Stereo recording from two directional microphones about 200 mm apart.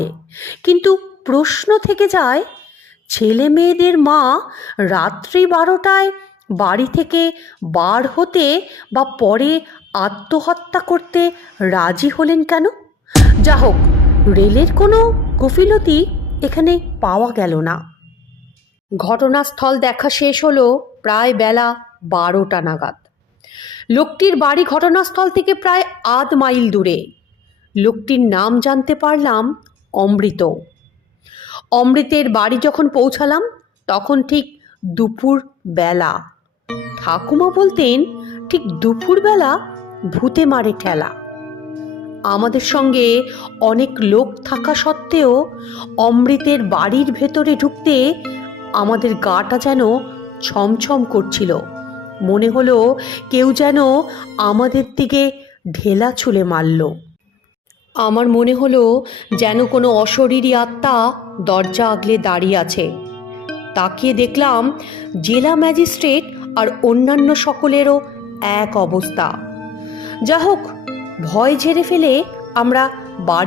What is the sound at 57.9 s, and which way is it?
A woman's voice, 25° left (ahead or behind).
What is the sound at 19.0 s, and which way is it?
A woman's voice, 20° left (ahead or behind).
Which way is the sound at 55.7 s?
20° left (ahead or behind).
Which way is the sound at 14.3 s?
15° left (ahead or behind).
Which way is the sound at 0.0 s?
10° left (ahead or behind).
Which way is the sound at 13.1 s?
Centre (ahead or behind).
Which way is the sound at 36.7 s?
Centre (ahead or behind).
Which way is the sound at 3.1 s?
10° left (ahead or behind).